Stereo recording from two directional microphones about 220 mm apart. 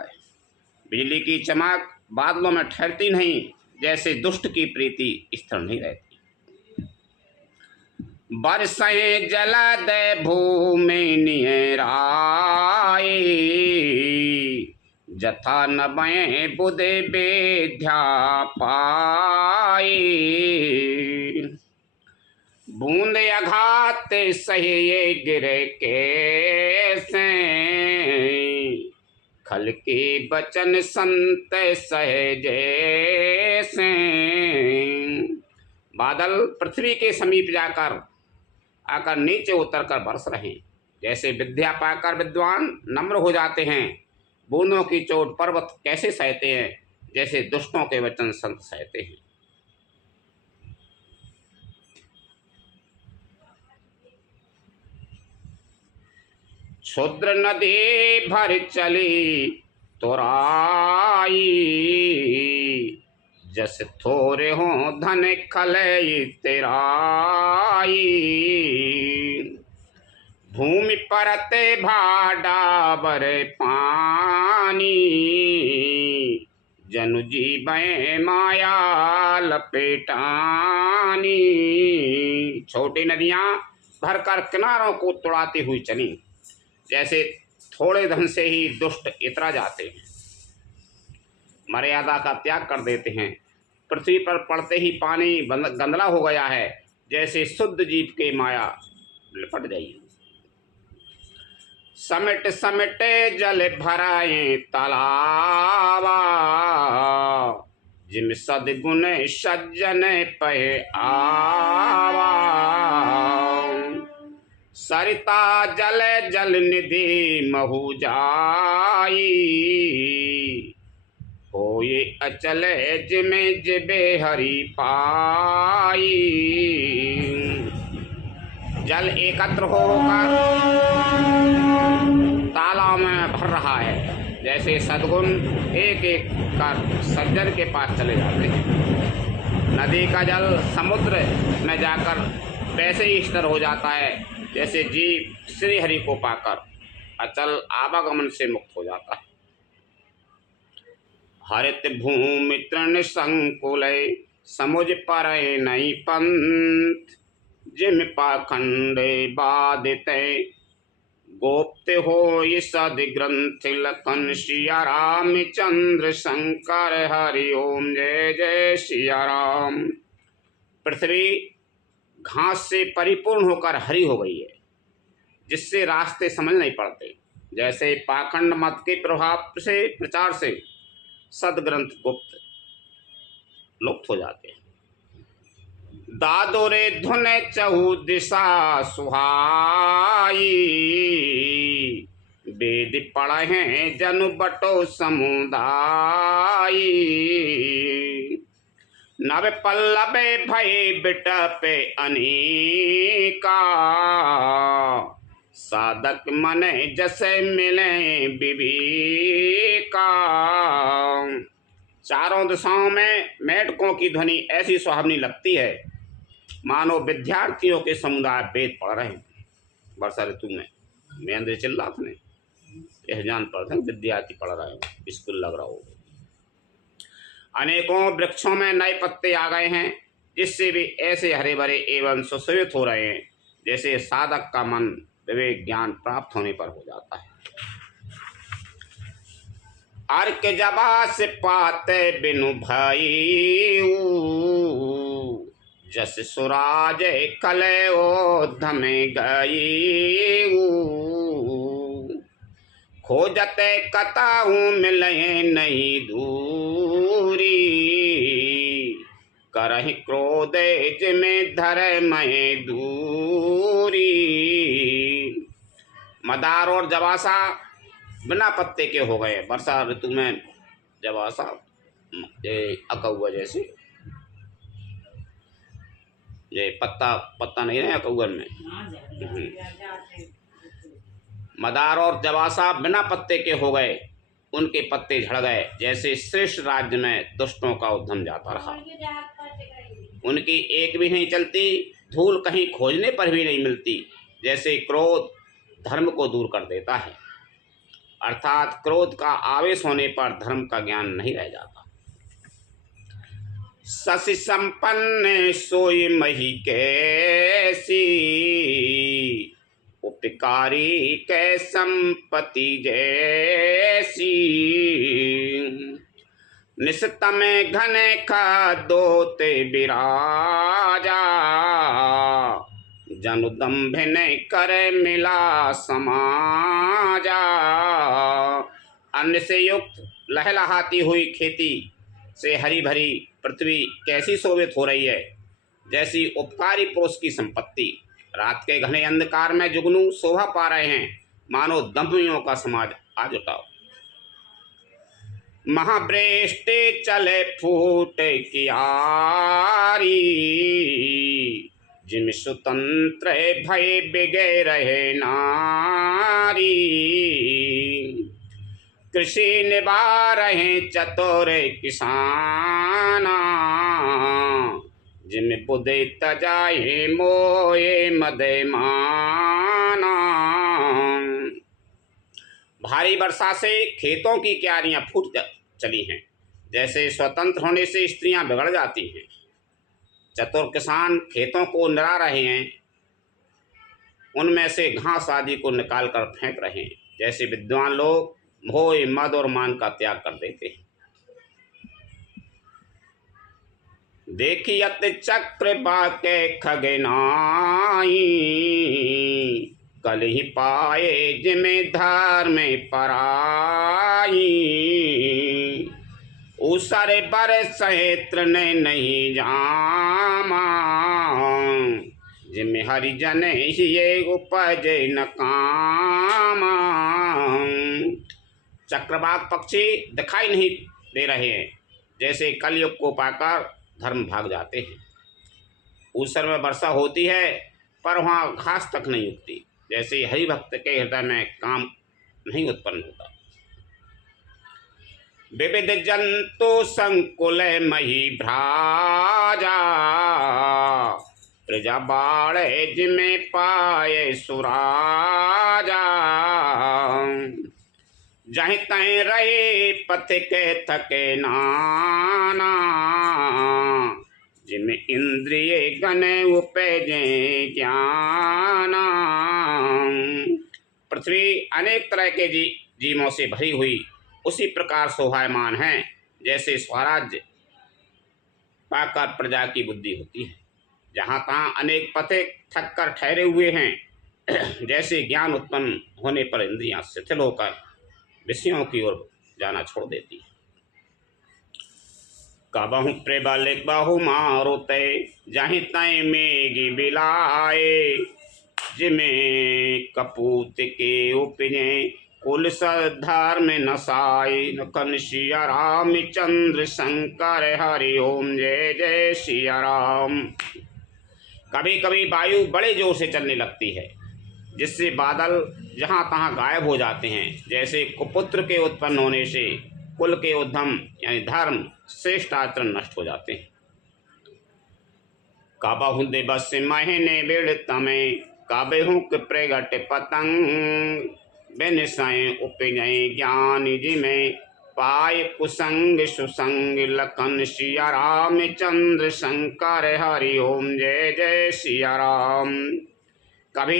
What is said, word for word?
बिजली की चमक बादलों में ठहरती नहीं, जैसे दुष्ट की प्रीति स्थिर नहीं रहती। बरसें जलद भूमि निहराए, जथा नभै बुध विद्या पाए। बूंद आघात सहे गिरे कैसे, खल के बचन संत सहे जैसे। बादल पृथ्वी के समीप जाकर आकर नीचे उतरकर बरस रहे हैं, जैसे विद्या पाकर विद्वान नम्र हो जाते हैं। बूंदों की चोट पर्वत कैसे सहते हैं, जैसे दुष्टों के वचन संत सहते हैं। क्षुद्र नदी भर चली तोराई, जस थोरे हो धन खलई तेराई। भूमि परते भाडावर पानी, जनु जीवे माया लपेटानी। छोटी नदियां भरकर किनारों को तोड़ाती हुई चली, जैसे थोड़े धन से ही दुष्ट इतरा जाते हैं, मर्यादा का त्याग कर देते हैं। पृथ्वी पर पड़ते ही पानी गंदला हो गया है, जैसे शुद्ध जीव के माया लिपट गई। समिट समिटे जल भराए तालावा, जिम सद्गुण सज्जन पे आवा। सरिता जल जल निधि महु जाई, होए अचल जिमे जिबे हरि पाई। जल एकत्र होकर तालाब में भर रहा है, जैसे सद्गुण एक एक कर सज्जन के पास चले जाते हैं। नदी का जल समुद्र में जाकर वैसे ही स्थिर हो जाता है, जैसे जीव श्री हरि को पाकर अचल आवागमन से मुक्त हो जाता है। हरित भूमि तृण संकुल समुझ पर नहीं पंथ, जिम पाखंडे बाधित गोप्त हो सद ग्रंथ। लखन सिया राम चंद्र शंकर हरि ओम जय जय सिया राम। पृथ्वी घास से परिपूर्ण होकर हरी हो गई है, जिससे रास्ते समझ नहीं पड़ते। जैसे पाखंड मत के प्रभाव से प्रचार से सदग्रंथ गुप्त लुप्त हो जाते हैं। दादोरे धुन चहु दिशा सुहाई, वेद पढ़े जनु बटो समुदायी। नव पल्लवे भय बिटपे अनेका, साधक मने जैसे मिले विवेका। चारों दिशाओं में मेढकों की ध्वनि ऐसी सुहावनी लगती है, मानो विद्यार्थियों के समुदाय वेद पढ़ रहे हैं। वर्षा ऋतु में महेंद्र चिल्लात ने यह जान पड़ते हैं विद्यार्थी पढ़ रहे हो, स्कूल लग रहा हो। अनेकों वृक्षों में नए पत्ते आ गए हैं, जिससे भी ऐसे हरे भरे एवं सुशोभित हो रहे हैं, जैसे साधक का मन विवेक ज्ञान प्राप्त होने पर हो जाता है। अर्क जबा से पाते बिनु भाई, जस सुराज कले ओध में गई। खोजते कताऊ मिले नहीं दूरी, करहि क्रोध जिमें धरे मैं दूरी। मदार और जवासा बिना पत्ते के हो गए। वर्षा ऋतु में jamaa saab ये अका हुआ जैसे ये पत्ता पत्ता नहीं है अकौगन में। मदार और जवासा बिना पत्ते के हो गए, उनके पत्ते झड़ गए, जैसे श्रेष्ठ राज्य में दुष्टों का उद्यम जाता रहा। उनकी एक भी नहीं चलती, धूल कहीं खोजने पर भी नहीं मिलती। जैसे क्रोध धर्म को दूर कर देता है, अर्थात क्रोध का आवेश होने पर धर्म का ज्ञान नहीं रह जाता। शशि संपन्न सोई मही कैसी, उपकारी कै संपत्ति जैसी। निस्तम घन खदोते विराजा, जनुदम्भिन कर मिला समाजा। अन्न से युक्त लहलहाती हुई खेती से हरी भरी पृथ्वी कैसी शोभित हो रही है, जैसी उपकारी पुरुष की संपत्ति। रात के घने अंधकार में जुगनू शोभा पा रहे हैं, मानो दंभियों का समाज आज उठाओ। महावृष्टि चले फूट कियारी, जिम स्वतंत्र भय बिगे रहे नारी। कृषि निभा रहे चतुर किसाना, जिम बुद्धि तजाए मोए मदे माना। भारी वर्षा से खेतों की क्यारियां फूट चली हैं, जैसे स्वतंत्र होने से स्त्रियां बिगड़ जाती हैं। चतुर किसान खेतों को निरा रहे हैं, उनमें से घास आदि को निकाल कर फेंक रहे हैं, जैसे विद्वान लोग मोह मद और मान का त्याग कर देते हैं। देखियत चक्र बाके खगनाई, कल ही पाए जिम्मेदार में पराई। उसरे बर सहेत्र ने नहीं जामा, जिम्मे हरिजन ये उपज न कामा। चक्रवाक पक्षी दिखाई नहीं दे रहे हैं, जैसे कलयुग को पाकर धर्म भाग जाते हैं। ऊसर में वर्षा होती है, पर वहाँ घास तक नहीं उगती, जैसे हरि भक्त के हृदय में काम नहीं उत्पन्न होता। विविध जंतु संकुल मही भ्राजा, प्रजा बाड़े जिमे पाए सुराजा। जहीं तहीं रहे पथ के थके नाना, जिमे इंद्रिय गने उपजे ज्ञाना। पृथ्वी अनेक तरह के जी जीवों से भरी हुई उसी प्रकार शोभायमान है, जैसे स्वराज्य पाकर प्रजा की बुद्धि होती है। जहाँ तहाँ अनेक पथिक थक कर ठहरे हुए हैं, जैसे ज्ञान उत्पन्न होने पर इंद्रियां शिथिल होकर विषयों की ओर जाना छोड़ देती है। कबहु प्रबल बहु मारुते, जहीं तय मेघ बिलाए। जिमे कपूत के उपजे कुल धर्म नसाए। नखन सिया रामचंद्र शंकर हरि ओम जय जय सिया राम। कभी कभी वायु बड़े जोर से चलने लगती है, जिससे बादल जहाँ तहाँ गायब हो जाते हैं, जैसे कुपुत्र के उत्पन्न होने से कुल के उद्यम यानी धर्म श्रेष्ठ आचरण नष्ट हो जाते हैं। कबहु दिवस महीने बेड़ तमे, कबहु प्रगट पतंग। बिन सय उपजय ज्ञान जिमे, पाए कुसंग सुसंग। लखन सिया रामचंद्र शंकर हरि ओम जय जय सिया राम। कभी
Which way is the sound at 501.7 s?
50° left (ahead or behind).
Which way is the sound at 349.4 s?
20° left (ahead or behind).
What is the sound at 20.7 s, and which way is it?
Music, 55° left (ahead or behind).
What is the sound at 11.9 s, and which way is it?
Speech, 50° left (ahead or behind).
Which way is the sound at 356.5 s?
20° left (ahead or behind).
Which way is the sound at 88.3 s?
45° left (ahead or behind).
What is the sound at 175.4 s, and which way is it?
A man's voice, 45° left (ahead or behind).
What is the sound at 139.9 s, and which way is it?
Mantra, 45° left (ahead or behind).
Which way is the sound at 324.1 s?
20° left (ahead or behind).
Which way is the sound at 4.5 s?
55° left (ahead or behind).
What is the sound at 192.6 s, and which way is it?
Speech, 55° left (ahead or behind).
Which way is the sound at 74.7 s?
20° left (ahead or behind).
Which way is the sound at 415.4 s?
50° left (ahead or behind).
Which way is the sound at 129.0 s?
20° left (ahead or behind).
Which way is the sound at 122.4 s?
45° left (ahead or behind).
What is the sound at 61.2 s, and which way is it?
Mantra, 20° left (ahead or behind).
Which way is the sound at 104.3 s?
50° left (ahead or behind).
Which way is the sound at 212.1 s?
50° left (ahead or behind).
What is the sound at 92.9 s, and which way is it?
A man's voice, 50° left (ahead or behind).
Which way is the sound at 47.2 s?
50° left (ahead or behind).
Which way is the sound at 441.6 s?
50° left (ahead or behind).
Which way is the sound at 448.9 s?
45° left (ahead or behind).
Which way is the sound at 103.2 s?
20° left (ahead or behind).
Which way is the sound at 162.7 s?
45° left (ahead or behind).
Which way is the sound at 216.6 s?
45° left (ahead or behind).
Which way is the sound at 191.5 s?
50° left (ahead or behind).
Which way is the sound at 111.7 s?
15° left (ahead or behind).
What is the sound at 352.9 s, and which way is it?
Mantra, 60° left (ahead or behind).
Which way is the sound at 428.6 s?
45° left (ahead or behind).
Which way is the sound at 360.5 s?
20° left (ahead or behind).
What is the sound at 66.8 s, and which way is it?
Speech, 50° left (ahead or behind).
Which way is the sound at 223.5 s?
50° left (ahead or behind).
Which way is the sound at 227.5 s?
45° left (ahead or behind).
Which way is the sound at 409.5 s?
50° left (ahead or behind).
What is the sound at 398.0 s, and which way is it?
Mantra, 20° left (ahead or behind).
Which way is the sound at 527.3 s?
50° left (ahead or behind).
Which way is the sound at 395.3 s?
20° left (ahead or behind).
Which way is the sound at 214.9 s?
55° left (ahead or behind).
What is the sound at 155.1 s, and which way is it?
Mantra, 50° left (ahead or behind).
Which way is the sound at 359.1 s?
50° left (ahead or behind).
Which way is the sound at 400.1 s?
60° left (ahead or behind).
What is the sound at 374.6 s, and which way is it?
Speech, 20° left (ahead or behind).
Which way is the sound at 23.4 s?
45° left (ahead or behind).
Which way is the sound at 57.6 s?
20° left (ahead or behind).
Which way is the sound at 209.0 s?
45° left (ahead or behind).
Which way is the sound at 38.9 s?
50° left (ahead or behind).